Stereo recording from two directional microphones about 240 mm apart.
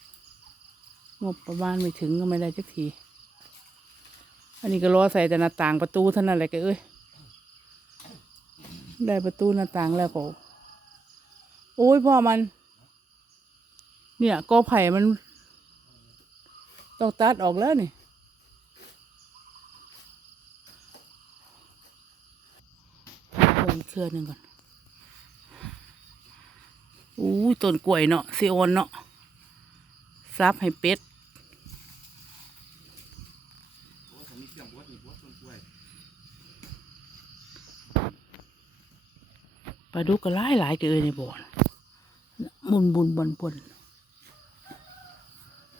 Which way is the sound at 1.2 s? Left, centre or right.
Centre.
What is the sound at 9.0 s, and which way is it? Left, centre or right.
Speech, centre.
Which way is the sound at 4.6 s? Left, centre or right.
Centre.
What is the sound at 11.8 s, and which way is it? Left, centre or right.
Speech, centre.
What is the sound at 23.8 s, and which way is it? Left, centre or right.
Speech, centre.